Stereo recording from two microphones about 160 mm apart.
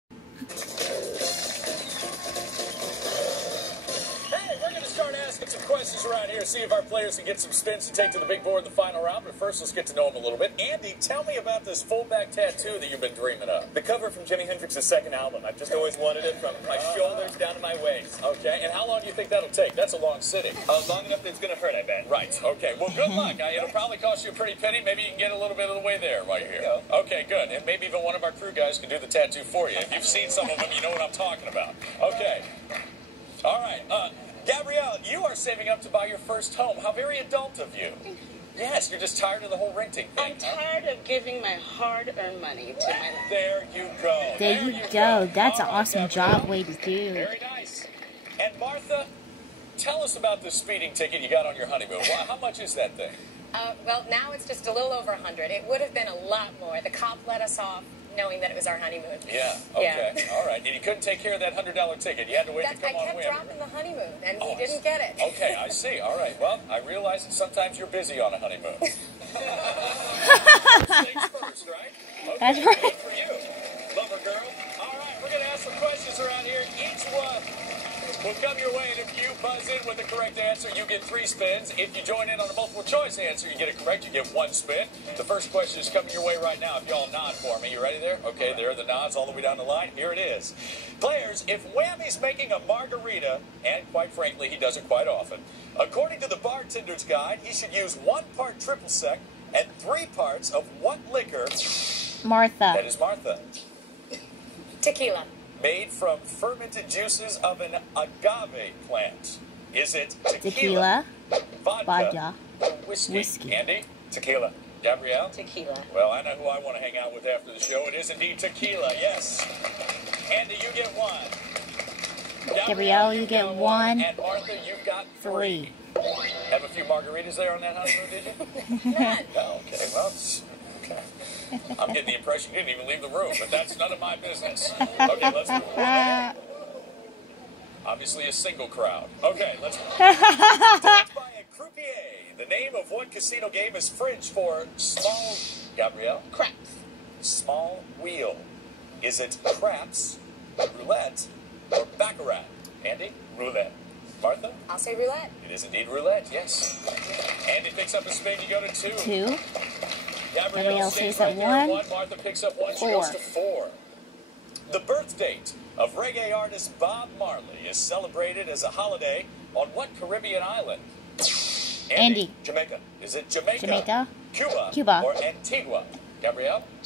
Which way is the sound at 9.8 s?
20° left (ahead or behind).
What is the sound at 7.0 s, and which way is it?
Speech, 15° left (ahead or behind).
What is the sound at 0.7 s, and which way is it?
Music, 15° left (ahead or behind).